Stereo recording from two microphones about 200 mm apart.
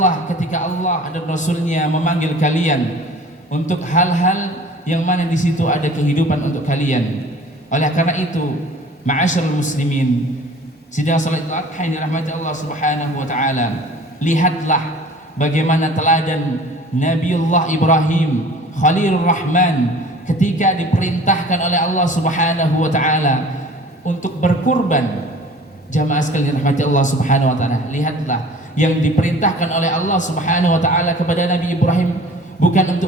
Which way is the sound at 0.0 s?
40° left (ahead or behind).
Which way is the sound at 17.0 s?
40° left (ahead or behind).